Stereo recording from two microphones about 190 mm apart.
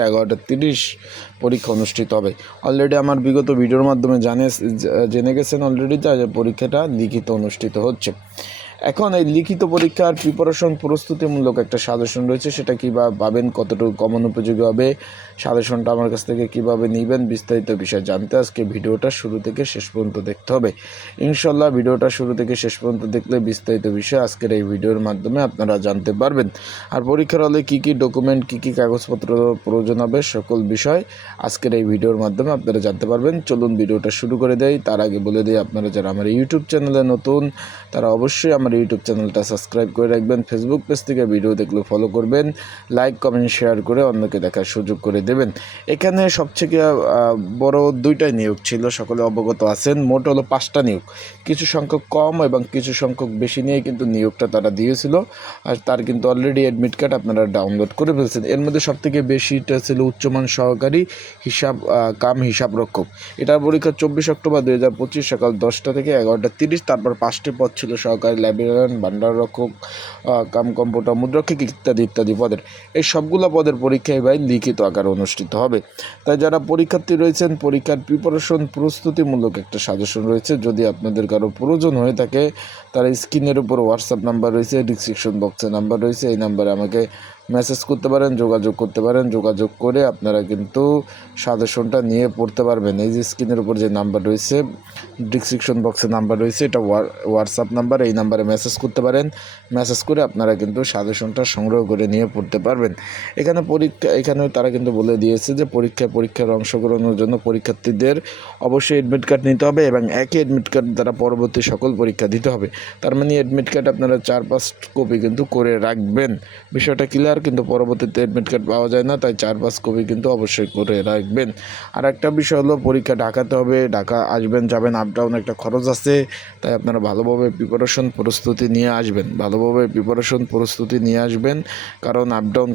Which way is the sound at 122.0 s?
10° right (ahead or behind).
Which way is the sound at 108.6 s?
15° right (ahead or behind).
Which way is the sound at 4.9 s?
40° right (ahead or behind).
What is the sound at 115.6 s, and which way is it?
Speech, 30° right (ahead or behind).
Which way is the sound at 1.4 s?
25° right (ahead or behind).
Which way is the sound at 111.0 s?
35° right (ahead or behind).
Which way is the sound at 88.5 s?
15° right (ahead or behind).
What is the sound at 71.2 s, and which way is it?
Speech, centre (ahead or behind).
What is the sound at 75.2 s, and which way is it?
Speech, 20° right (ahead or behind).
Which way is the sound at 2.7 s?
10° right (ahead or behind).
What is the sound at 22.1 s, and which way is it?
Speech, 10° right (ahead or behind).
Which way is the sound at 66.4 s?
5° right (ahead or behind).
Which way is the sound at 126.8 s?
55° right (ahead or behind).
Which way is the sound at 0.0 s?
35° right (ahead or behind).